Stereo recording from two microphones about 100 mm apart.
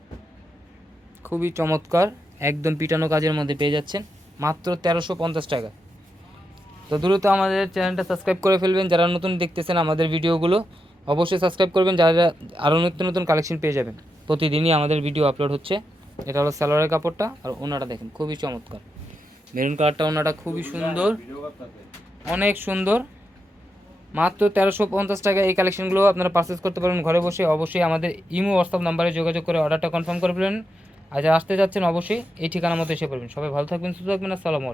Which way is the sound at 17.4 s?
40° right (ahead or behind).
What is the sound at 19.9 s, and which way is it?
Speech, 40° right (ahead or behind).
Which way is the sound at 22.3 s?
20° right (ahead or behind).